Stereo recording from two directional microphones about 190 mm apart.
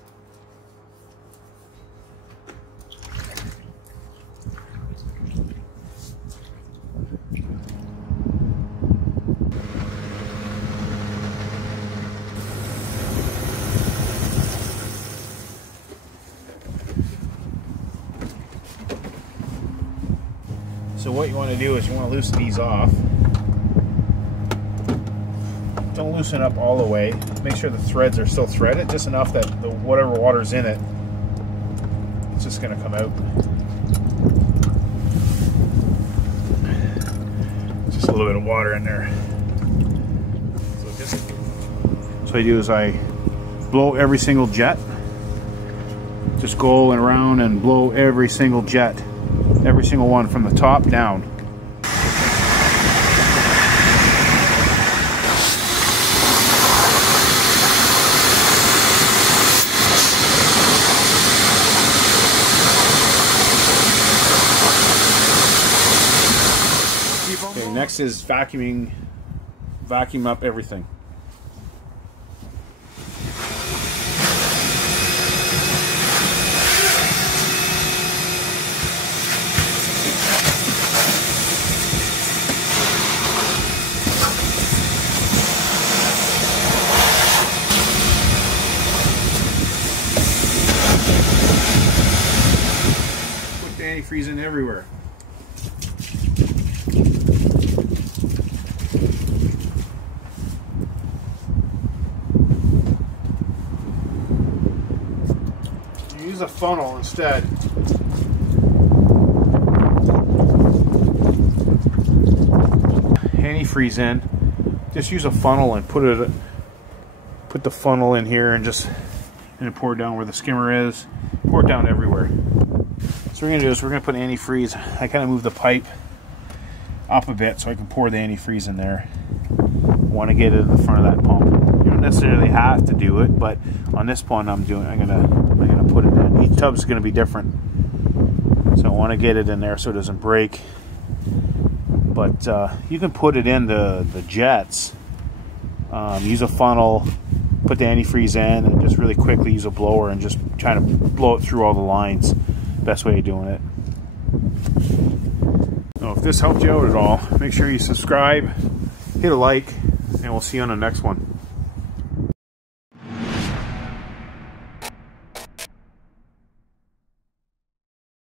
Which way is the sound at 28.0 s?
50° right (ahead or behind).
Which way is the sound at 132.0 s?
10° right (ahead or behind).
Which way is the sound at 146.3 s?
15° right (ahead or behind).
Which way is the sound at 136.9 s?
15° right (ahead or behind).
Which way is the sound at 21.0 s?
35° right (ahead or behind).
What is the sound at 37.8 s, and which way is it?
Speech, centre (ahead or behind).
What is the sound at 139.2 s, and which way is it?
Speech, 10° right (ahead or behind).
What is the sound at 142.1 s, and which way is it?
Speech, 10° right (ahead or behind).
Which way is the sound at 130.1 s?
15° right (ahead or behind).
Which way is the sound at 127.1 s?
45° right (ahead or behind).